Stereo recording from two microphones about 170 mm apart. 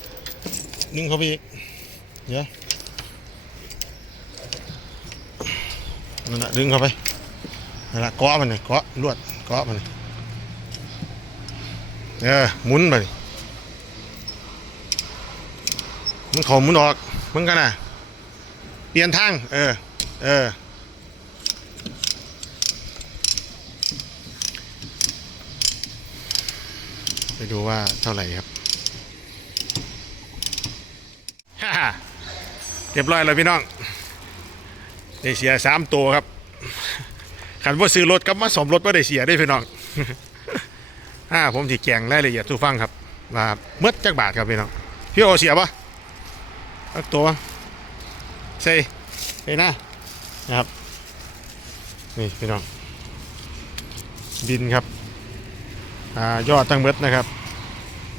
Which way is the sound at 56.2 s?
10° left (ahead or behind).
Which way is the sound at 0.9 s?
45° left (ahead or behind).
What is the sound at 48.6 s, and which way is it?
Speech, 15° left (ahead or behind).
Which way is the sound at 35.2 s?
Centre (ahead or behind).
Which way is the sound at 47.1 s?
30° left (ahead or behind).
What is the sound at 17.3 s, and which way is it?
Speech, 5° left (ahead or behind).